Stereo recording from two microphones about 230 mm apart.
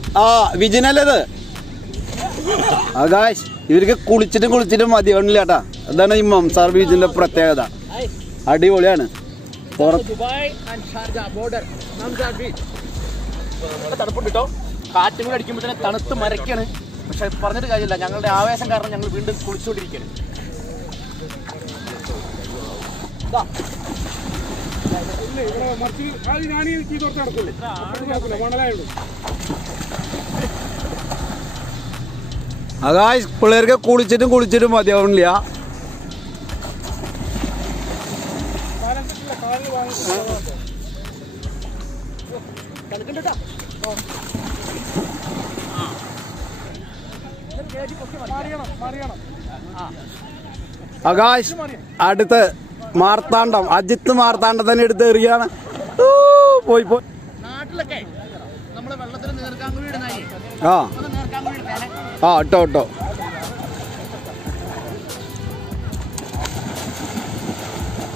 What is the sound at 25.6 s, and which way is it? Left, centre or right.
Speech, left.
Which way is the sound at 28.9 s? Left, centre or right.
Centre.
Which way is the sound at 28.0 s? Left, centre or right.
Left.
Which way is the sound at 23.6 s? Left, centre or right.
Centre.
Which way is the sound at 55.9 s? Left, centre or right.
Centre.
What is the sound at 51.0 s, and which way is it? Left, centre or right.
Speech, centre.